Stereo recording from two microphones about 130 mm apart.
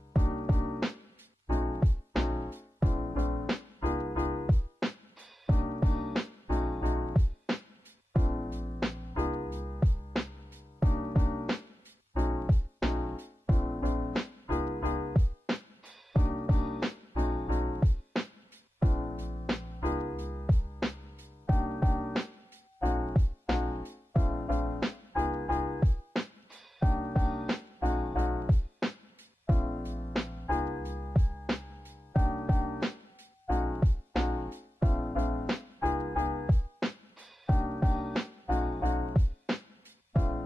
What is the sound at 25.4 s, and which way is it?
Music, 15° right (ahead or behind).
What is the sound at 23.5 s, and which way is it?
Music, centre (ahead or behind).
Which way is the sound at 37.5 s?
15° left (ahead or behind).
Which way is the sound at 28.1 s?
15° left (ahead or behind).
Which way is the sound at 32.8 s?
Centre (ahead or behind).